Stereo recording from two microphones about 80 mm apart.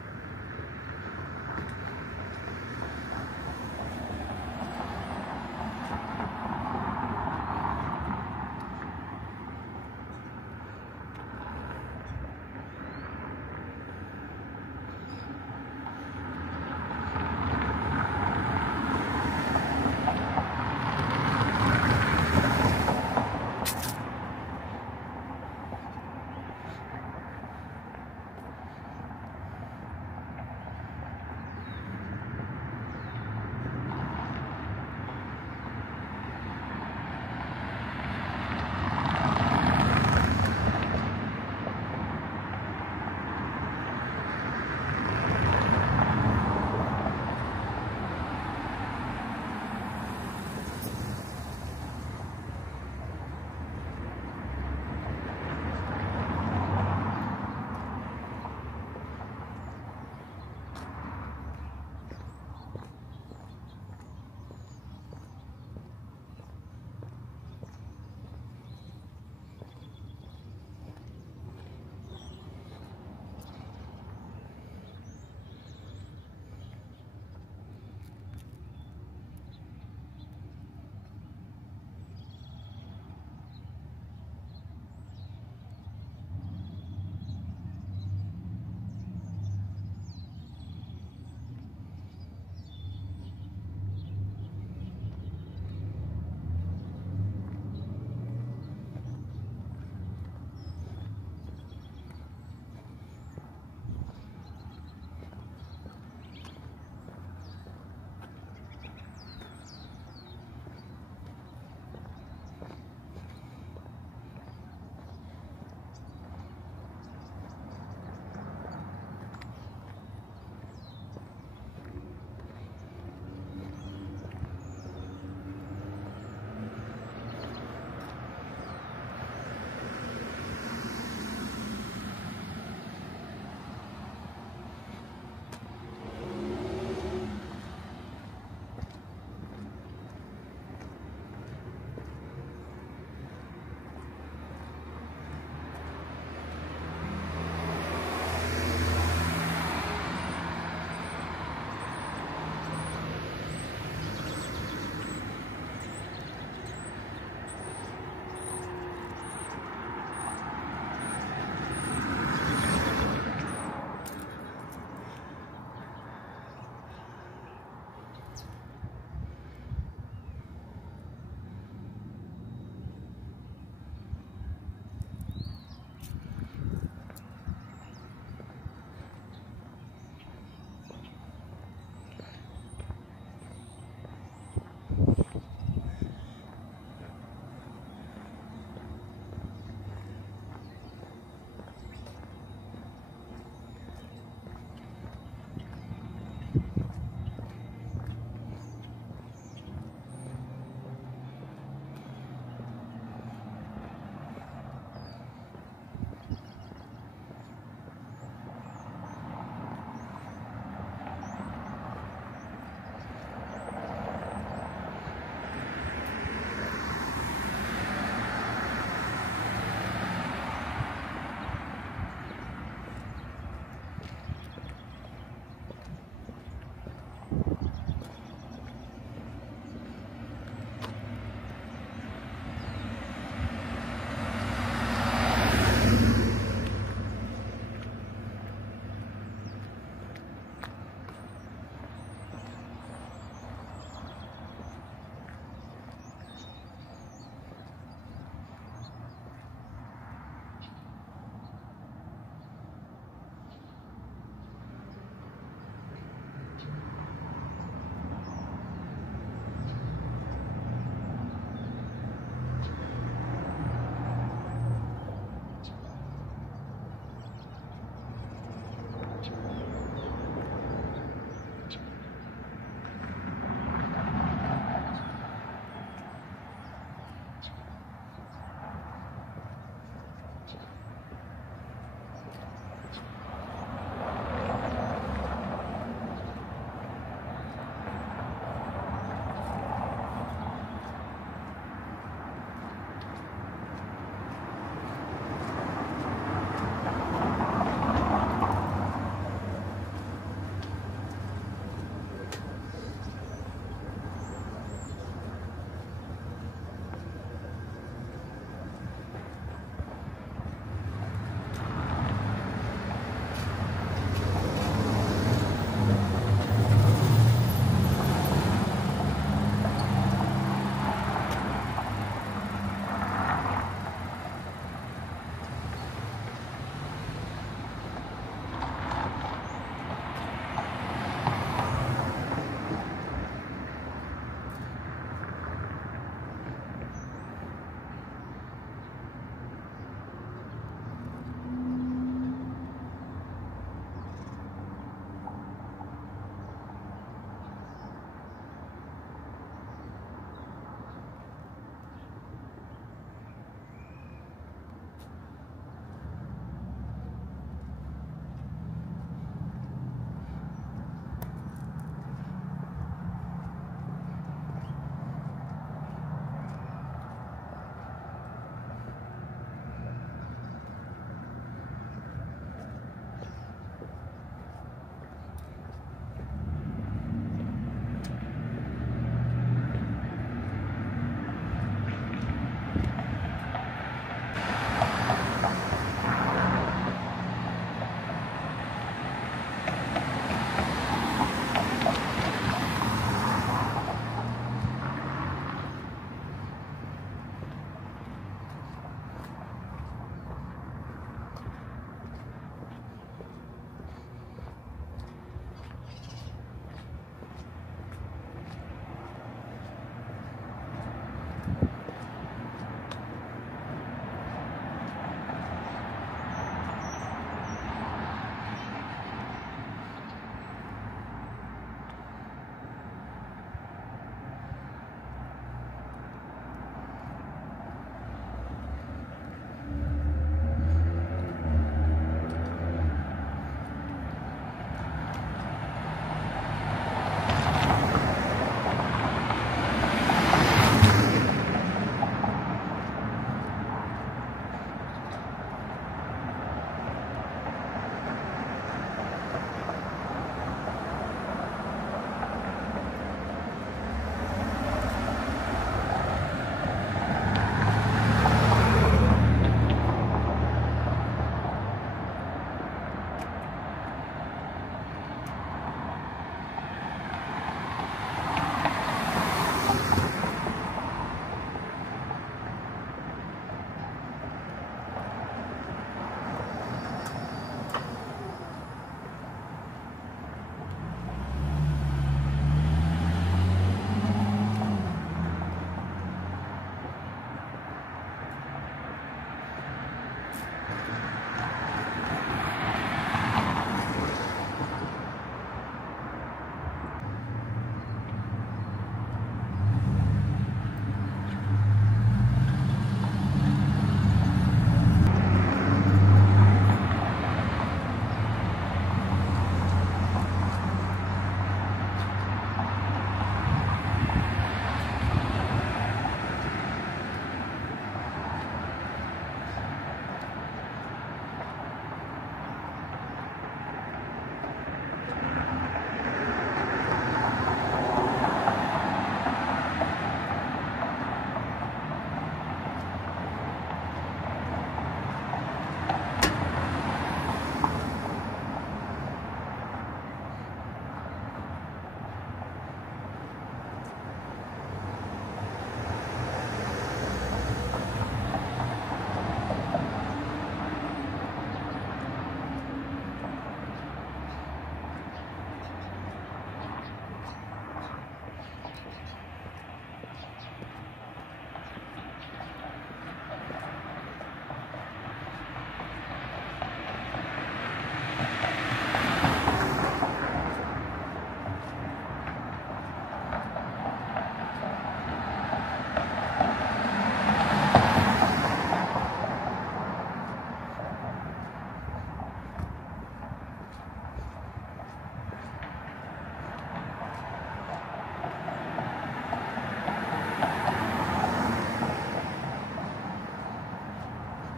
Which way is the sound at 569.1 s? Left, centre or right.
Centre.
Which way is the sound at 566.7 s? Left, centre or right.
Left.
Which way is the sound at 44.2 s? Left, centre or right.
Right.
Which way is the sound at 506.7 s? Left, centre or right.
Right.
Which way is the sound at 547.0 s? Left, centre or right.
Right.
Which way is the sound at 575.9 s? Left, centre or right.
Left.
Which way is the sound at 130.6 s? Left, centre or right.
Right.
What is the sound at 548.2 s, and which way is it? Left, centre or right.
Vehicle, right.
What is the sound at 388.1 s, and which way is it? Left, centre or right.
Vehicle, left.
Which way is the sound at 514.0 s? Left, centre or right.
Right.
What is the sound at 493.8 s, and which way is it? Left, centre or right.
Vehicle, left.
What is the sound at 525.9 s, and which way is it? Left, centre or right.
Vehicle, right.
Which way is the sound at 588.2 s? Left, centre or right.
Centre.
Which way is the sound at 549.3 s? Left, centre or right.
Centre.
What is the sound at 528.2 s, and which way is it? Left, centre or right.
Vehicle, right.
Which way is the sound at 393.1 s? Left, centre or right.
Right.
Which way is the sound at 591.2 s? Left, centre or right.
Right.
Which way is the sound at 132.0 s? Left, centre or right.
Right.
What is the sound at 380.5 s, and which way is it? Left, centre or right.
Vehicle, left.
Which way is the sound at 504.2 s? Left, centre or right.
Left.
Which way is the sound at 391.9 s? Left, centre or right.
Centre.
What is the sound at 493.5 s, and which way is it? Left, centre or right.
Vehicle, left.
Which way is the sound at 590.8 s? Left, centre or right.
Right.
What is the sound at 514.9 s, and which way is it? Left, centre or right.
Vehicle, centre.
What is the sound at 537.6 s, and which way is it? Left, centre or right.
Vehicle, right.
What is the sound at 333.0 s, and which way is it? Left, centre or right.
Vehicle, right.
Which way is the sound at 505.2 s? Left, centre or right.
Right.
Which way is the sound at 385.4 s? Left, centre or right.
Right.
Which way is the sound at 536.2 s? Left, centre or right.
Left.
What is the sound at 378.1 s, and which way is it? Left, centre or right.
Vehicle, left.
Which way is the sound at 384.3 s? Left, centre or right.
Centre.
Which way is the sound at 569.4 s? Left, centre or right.
Right.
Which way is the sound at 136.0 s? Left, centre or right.
Centre.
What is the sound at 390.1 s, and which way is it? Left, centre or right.
Vehicle, left.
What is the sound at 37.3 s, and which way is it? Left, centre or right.
Vehicle, centre.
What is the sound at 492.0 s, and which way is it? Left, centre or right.
Vehicle, right.